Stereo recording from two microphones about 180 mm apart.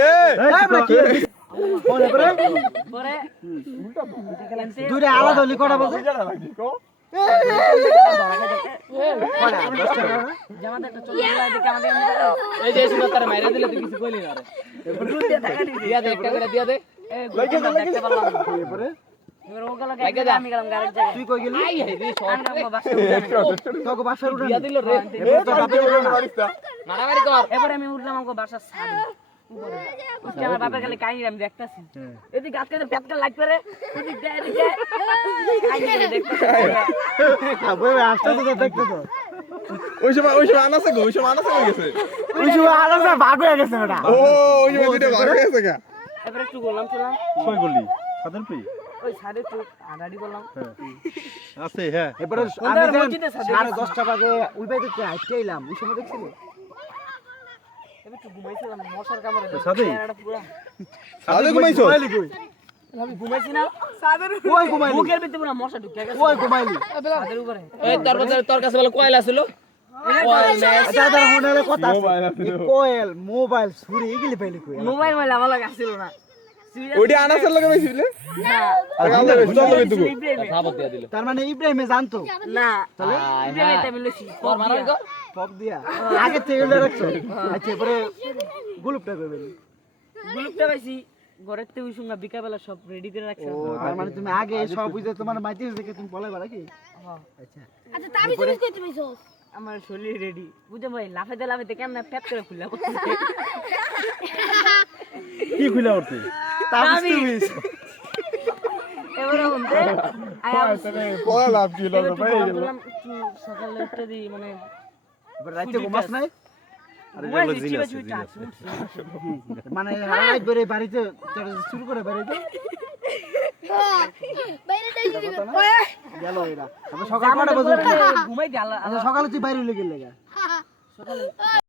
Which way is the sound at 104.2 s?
30° left (ahead or behind).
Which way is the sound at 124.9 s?
10° left (ahead or behind).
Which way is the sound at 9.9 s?
40° left (ahead or behind).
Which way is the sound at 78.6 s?
5° left (ahead or behind).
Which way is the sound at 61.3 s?
30° left (ahead or behind).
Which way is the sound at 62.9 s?
25° left (ahead or behind).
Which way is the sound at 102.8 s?
20° right (ahead or behind).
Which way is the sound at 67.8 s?
35° left (ahead or behind).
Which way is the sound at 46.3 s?
15° left (ahead or behind).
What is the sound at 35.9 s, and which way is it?
A man's voice, 40° left (ahead or behind).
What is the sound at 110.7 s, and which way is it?
A man's voice, 30° left (ahead or behind).